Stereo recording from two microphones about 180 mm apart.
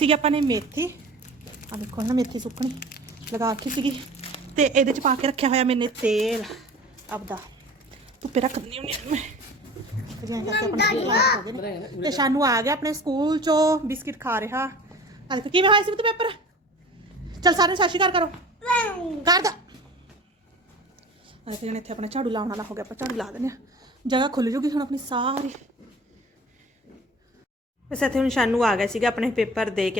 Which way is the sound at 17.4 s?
20° right (ahead or behind).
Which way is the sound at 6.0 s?
Centre (ahead or behind).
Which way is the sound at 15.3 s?
25° right (ahead or behind).